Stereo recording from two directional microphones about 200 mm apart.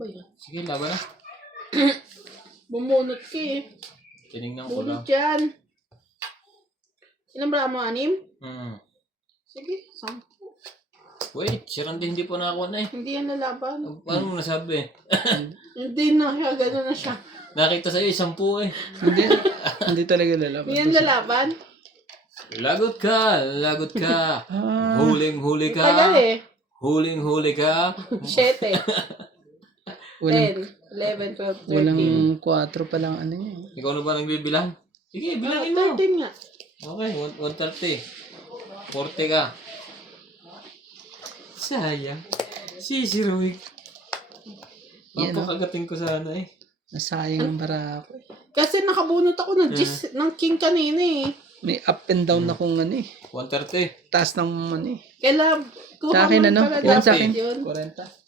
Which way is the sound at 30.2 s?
55° right (ahead or behind).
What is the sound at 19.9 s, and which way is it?
Speech, 45° right (ahead or behind).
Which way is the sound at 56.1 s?
60° right (ahead or behind).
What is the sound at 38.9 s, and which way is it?
Speech, 25° left (ahead or behind).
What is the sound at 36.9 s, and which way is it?
Speech, 25° left (ahead or behind).